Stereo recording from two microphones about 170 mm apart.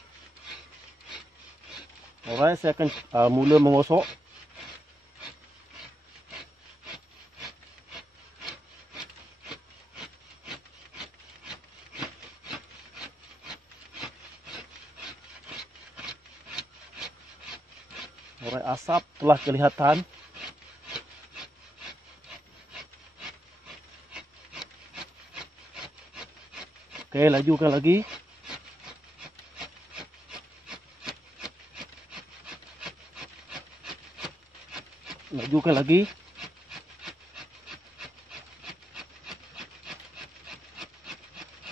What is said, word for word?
Alright, saya akan uh, mula menggosok. Alright, asap telah kelihatan. Oke, lajukan lagi. Lajukan lagi.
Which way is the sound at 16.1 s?
5° right (ahead or behind).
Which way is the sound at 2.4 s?
15° right (ahead or behind).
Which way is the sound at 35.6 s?
15° right (ahead or behind).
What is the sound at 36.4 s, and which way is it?
Wood, 5° right (ahead or behind).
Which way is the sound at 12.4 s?
5° right (ahead or behind).